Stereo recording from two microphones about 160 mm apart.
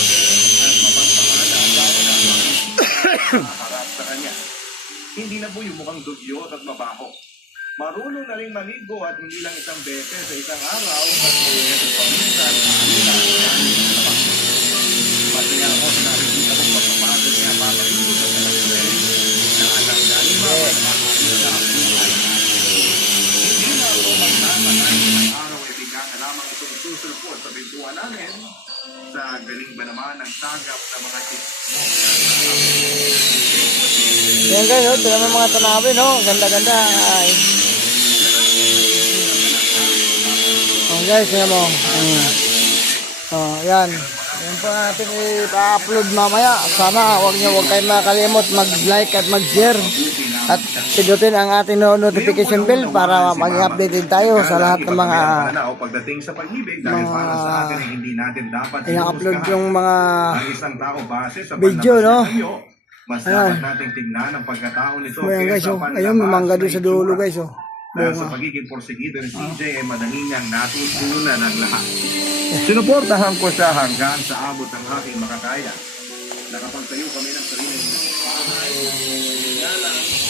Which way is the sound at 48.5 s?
15° right (ahead or behind).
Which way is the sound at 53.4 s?
25° right (ahead or behind).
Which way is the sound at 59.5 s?
20° left (ahead or behind).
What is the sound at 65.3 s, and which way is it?
Speech, centre (ahead or behind).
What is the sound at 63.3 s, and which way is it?
Speech, 15° left (ahead or behind).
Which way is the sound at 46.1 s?
15° left (ahead or behind).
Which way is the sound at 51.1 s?
10° right (ahead or behind).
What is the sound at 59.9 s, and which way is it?
Speech, 10° left (ahead or behind).